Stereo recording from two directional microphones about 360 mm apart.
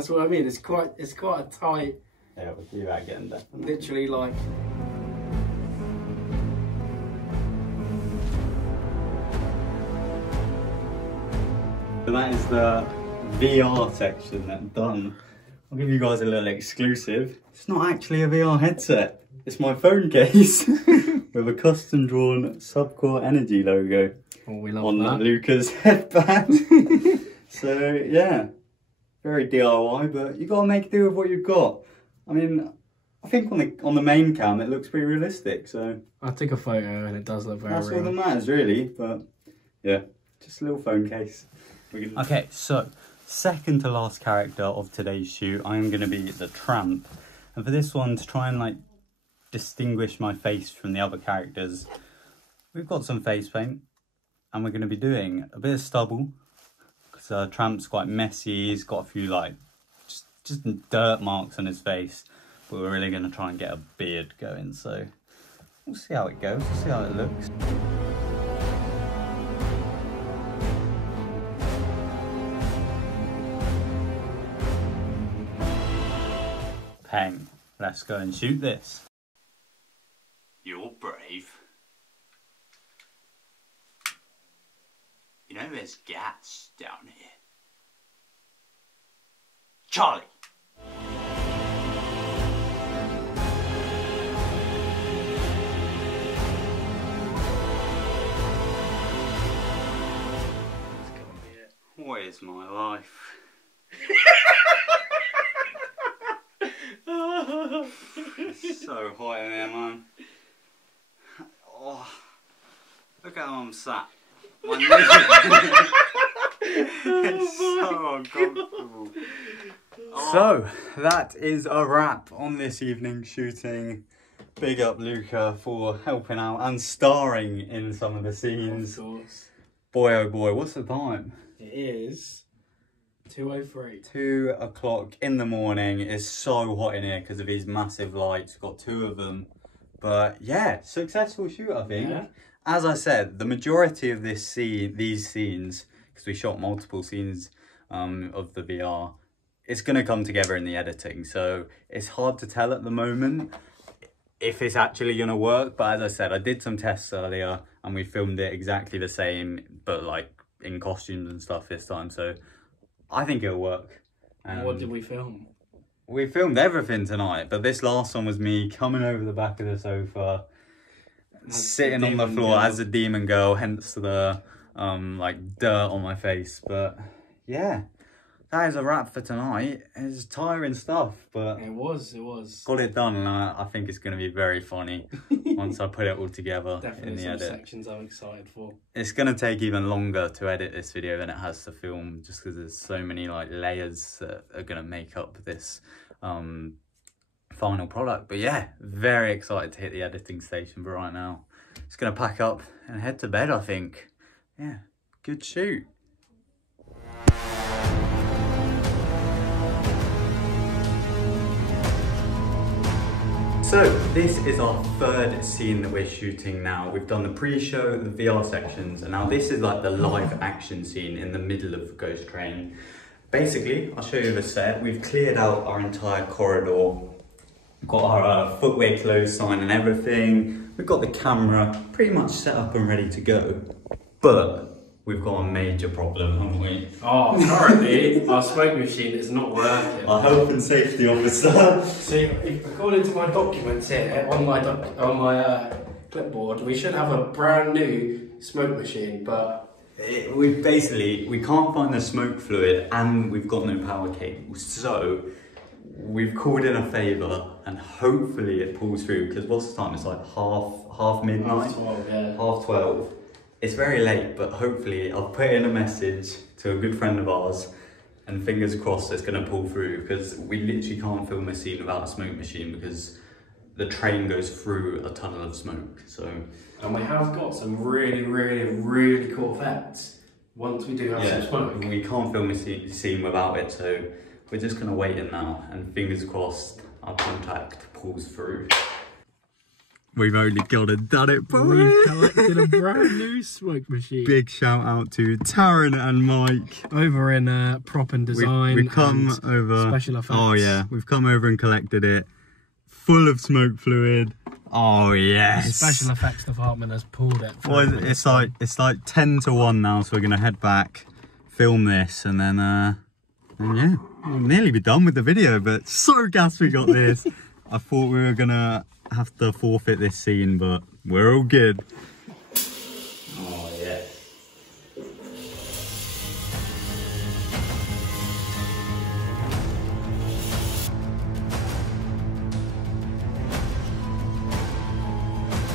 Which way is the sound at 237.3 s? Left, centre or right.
Centre.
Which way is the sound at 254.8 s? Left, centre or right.
Centre.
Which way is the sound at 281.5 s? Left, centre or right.
Centre.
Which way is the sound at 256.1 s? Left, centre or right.
Centre.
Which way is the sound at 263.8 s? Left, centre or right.
Centre.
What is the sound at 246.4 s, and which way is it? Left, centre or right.
Speech, centre.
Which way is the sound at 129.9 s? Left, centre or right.
Centre.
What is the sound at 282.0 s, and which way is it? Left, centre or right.
A man's voice, centre.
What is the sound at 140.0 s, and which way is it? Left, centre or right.
Speech, centre.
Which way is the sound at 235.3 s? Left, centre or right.
Centre.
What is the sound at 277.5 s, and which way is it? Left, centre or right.
Speech, right.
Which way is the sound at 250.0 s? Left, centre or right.
Centre.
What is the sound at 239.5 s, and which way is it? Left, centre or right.
A man's voice, centre.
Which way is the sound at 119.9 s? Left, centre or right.
Centre.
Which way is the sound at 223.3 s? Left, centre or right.
Centre.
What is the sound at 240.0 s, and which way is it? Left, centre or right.
A man's voice, centre.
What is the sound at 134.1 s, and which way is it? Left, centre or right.
Speech, centre.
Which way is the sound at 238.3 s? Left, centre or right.
Centre.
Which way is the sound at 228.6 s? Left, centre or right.
Centre.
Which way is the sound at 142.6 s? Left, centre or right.
Centre.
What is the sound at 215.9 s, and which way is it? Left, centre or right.
Speech, centre.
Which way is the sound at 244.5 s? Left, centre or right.
Centre.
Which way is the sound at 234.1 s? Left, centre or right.
Centre.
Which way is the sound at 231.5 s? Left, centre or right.
Right.